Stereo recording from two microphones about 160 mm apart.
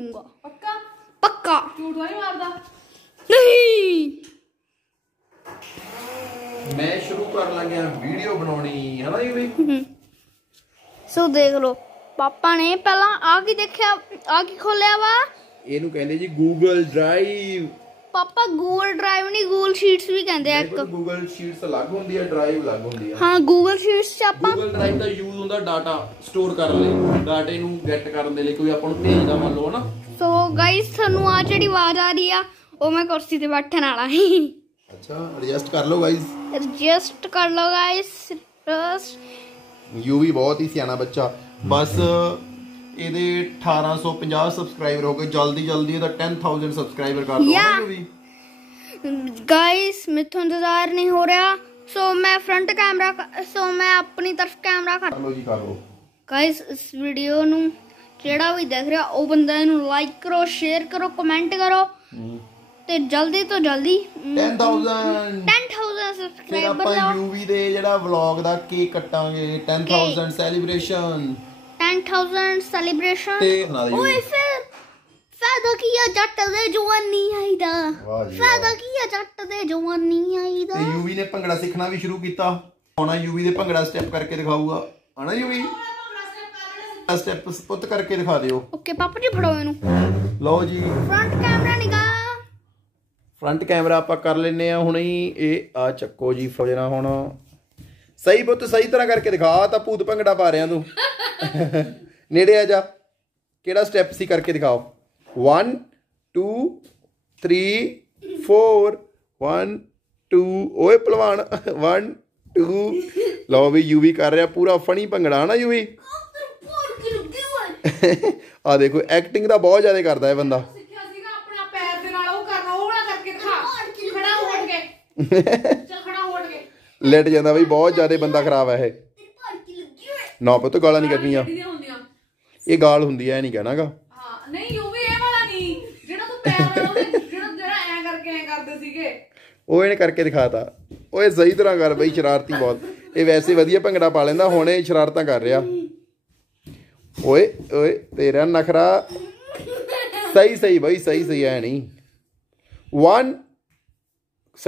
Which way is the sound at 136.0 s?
15° left (ahead or behind).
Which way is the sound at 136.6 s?
5° left (ahead or behind).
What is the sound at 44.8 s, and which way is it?
Speech, centre (ahead or behind).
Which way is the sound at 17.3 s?
65° right (ahead or behind).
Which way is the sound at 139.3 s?
Centre (ahead or behind).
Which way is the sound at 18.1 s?
30° left (ahead or behind).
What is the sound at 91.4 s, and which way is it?
Child singing, 10° right (ahead or behind).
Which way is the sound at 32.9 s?
5° left (ahead or behind).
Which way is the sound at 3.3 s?
5° left (ahead or behind).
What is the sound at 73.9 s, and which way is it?
A child's voice, 10° right (ahead or behind).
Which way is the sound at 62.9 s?
Centre (ahead or behind).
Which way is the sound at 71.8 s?
5° left (ahead or behind).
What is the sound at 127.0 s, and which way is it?
Speech, centre (ahead or behind).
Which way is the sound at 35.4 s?
30° left (ahead or behind).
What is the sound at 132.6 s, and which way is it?
Speech, 5° left (ahead or behind).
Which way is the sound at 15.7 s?
55° right (ahead or behind).